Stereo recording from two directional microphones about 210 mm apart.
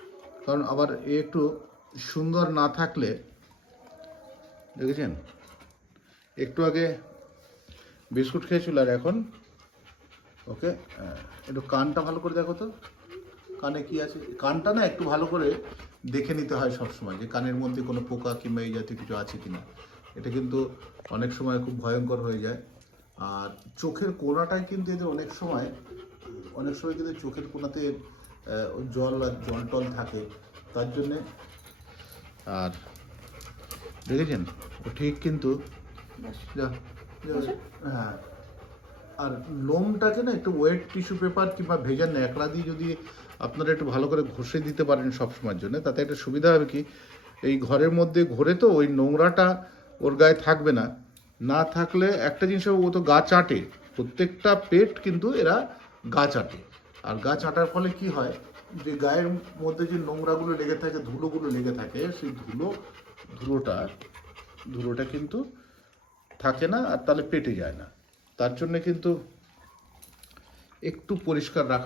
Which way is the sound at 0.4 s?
5° left (ahead or behind).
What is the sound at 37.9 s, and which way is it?
A man's voice, 15° left (ahead or behind).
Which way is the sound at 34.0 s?
5° right (ahead or behind).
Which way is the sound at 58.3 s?
Centre (ahead or behind).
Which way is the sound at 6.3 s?
5° right (ahead or behind).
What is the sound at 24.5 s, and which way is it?
A man's voice, 15° left (ahead or behind).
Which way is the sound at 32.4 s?
Centre (ahead or behind).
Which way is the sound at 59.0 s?
30° left (ahead or behind).